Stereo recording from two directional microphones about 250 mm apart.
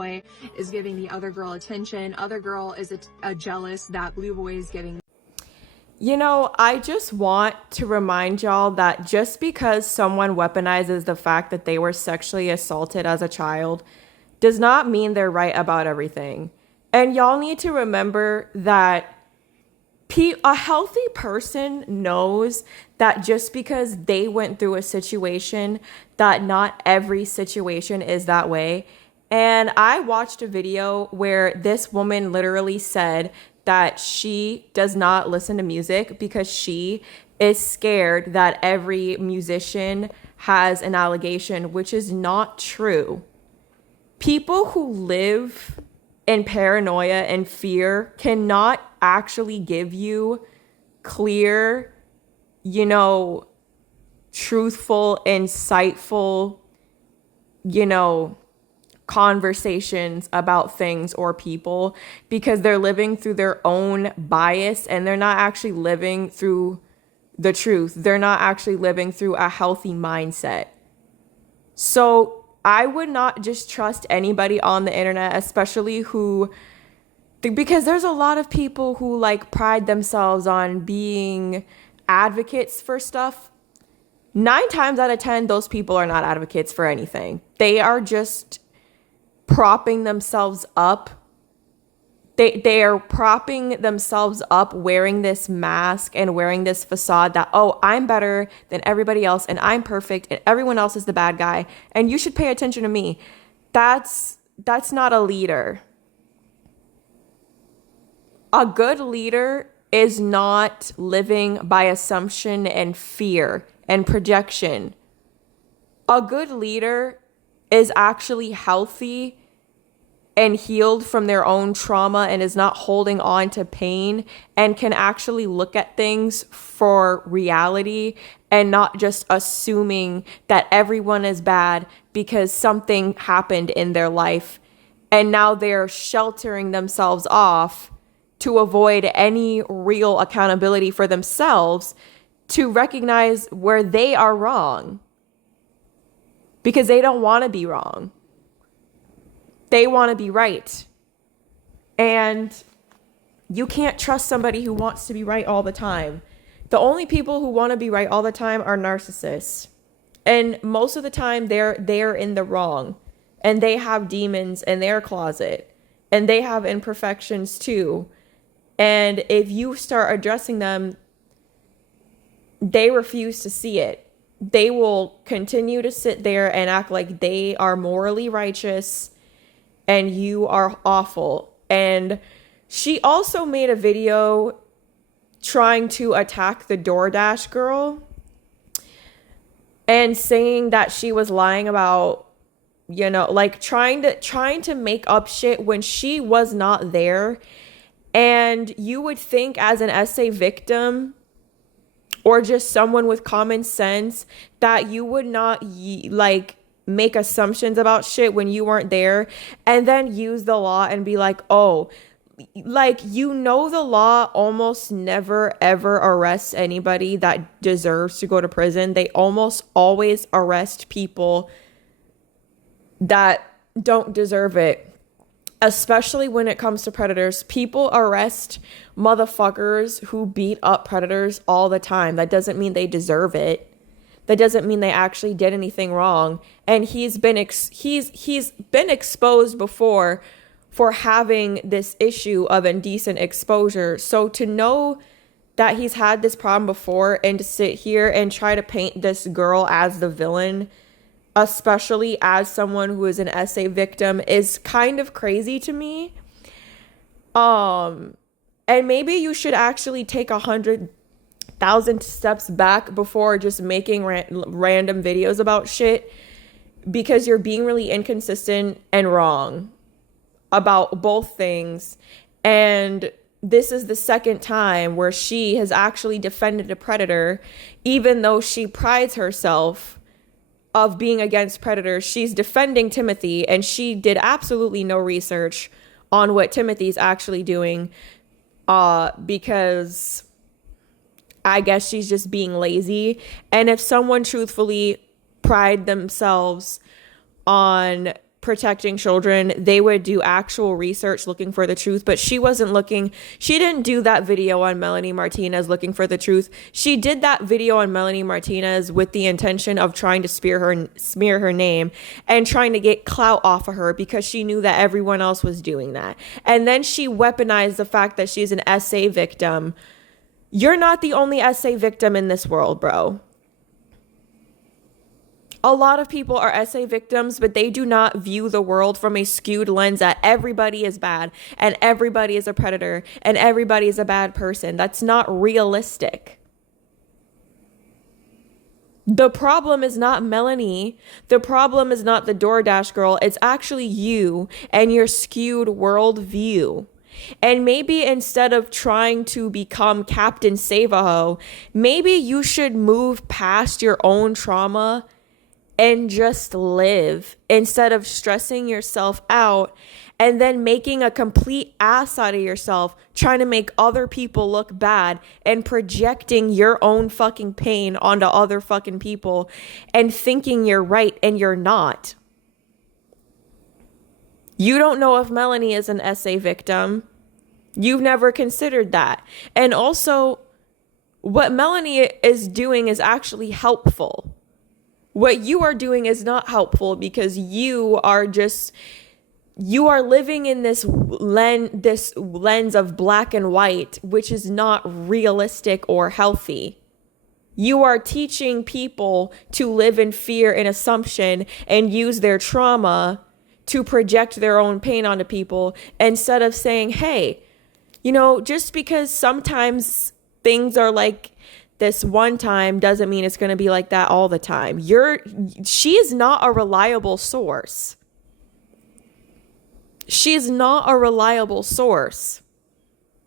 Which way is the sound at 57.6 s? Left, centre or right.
Centre.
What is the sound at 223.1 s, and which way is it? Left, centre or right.
A woman's voice, centre.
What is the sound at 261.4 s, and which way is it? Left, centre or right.
A woman's voice, centre.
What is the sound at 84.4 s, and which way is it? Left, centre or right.
A woman's voice, centre.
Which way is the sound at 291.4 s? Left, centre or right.
Centre.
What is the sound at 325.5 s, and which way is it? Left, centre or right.
Speech, right.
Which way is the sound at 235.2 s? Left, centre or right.
Centre.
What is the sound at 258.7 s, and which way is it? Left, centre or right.
Speech, centre.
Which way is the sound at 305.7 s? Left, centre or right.
Right.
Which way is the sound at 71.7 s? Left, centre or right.
Centre.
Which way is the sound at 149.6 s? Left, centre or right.
Centre.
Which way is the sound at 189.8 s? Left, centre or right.
Centre.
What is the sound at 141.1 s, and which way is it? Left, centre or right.
A woman's voice, centre.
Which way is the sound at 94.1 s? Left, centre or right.
Centre.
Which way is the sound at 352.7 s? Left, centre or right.
Right.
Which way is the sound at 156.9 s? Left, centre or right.
Centre.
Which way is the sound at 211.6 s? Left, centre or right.
Centre.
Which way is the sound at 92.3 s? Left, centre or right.
Centre.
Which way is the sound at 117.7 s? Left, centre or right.
Centre.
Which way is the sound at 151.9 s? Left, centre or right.
Centre.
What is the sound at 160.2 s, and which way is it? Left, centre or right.
A woman's voice, centre.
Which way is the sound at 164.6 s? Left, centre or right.
Centre.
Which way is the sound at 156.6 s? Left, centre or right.
Centre.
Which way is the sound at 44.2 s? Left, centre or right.
Centre.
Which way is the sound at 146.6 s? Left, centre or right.
Centre.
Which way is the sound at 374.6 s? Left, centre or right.
Right.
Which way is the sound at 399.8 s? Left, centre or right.
Right.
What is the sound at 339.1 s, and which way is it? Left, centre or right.
Speech, right.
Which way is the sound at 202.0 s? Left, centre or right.
Centre.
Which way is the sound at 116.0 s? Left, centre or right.
Centre.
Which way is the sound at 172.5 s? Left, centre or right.
Centre.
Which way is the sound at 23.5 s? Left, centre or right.
Centre.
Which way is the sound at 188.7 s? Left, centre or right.
Centre.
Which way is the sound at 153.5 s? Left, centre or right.
Centre.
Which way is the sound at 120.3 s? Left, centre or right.
Centre.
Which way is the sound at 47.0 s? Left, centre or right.
Centre.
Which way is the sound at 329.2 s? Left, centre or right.
Right.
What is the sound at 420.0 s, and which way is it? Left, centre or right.
A woman's voice, right.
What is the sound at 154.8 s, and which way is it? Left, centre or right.
Speech, centre.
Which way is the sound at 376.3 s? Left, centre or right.
Right.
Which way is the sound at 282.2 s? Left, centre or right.
Right.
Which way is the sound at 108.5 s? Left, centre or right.
Centre.